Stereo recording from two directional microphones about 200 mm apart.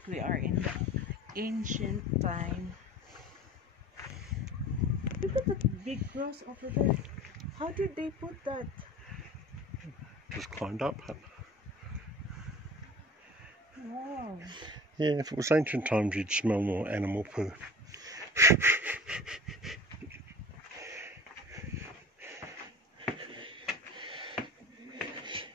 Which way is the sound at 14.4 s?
20° right (ahead or behind).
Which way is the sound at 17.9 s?
15° right (ahead or behind).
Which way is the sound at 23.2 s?
25° right (ahead or behind).